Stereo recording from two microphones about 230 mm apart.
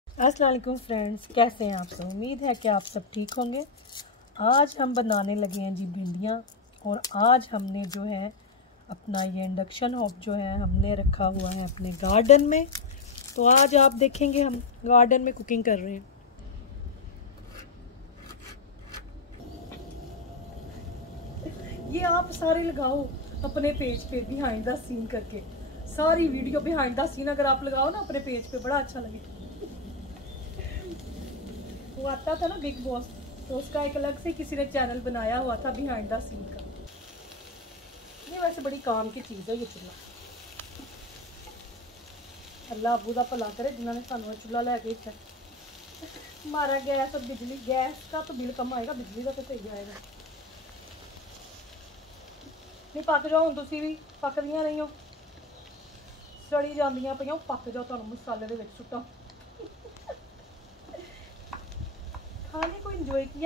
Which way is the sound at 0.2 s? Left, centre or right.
Left.